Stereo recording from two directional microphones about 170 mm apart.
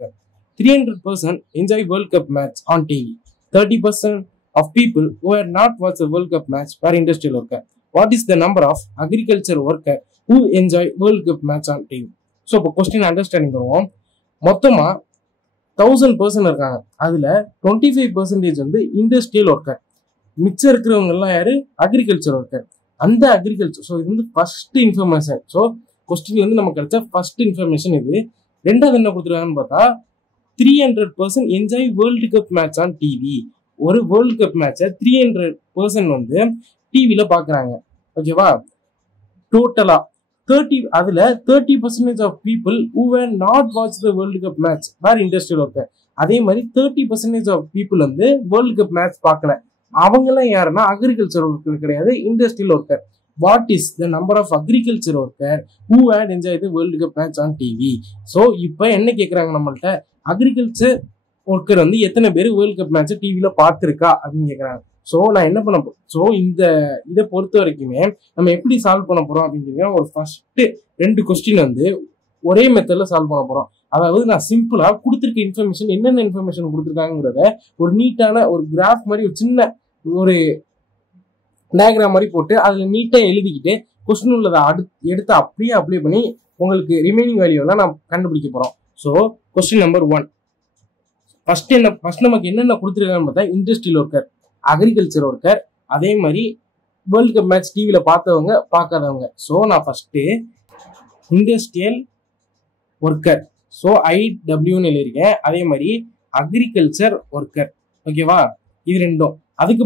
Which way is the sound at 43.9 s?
30° left (ahead or behind).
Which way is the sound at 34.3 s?
40° left (ahead or behind).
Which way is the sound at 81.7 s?
20° left (ahead or behind).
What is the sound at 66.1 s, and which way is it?
A man's voice, 30° left (ahead or behind).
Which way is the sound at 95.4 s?
35° left (ahead or behind).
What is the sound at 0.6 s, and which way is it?
Speech, 35° left (ahead or behind).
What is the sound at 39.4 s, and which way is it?
Speech, 25° left (ahead or behind).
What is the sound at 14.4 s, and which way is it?
Speech, 30° left (ahead or behind).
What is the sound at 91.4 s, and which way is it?
Speech, 50° left (ahead or behind).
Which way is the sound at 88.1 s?
25° left (ahead or behind).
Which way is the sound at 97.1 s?
25° left (ahead or behind).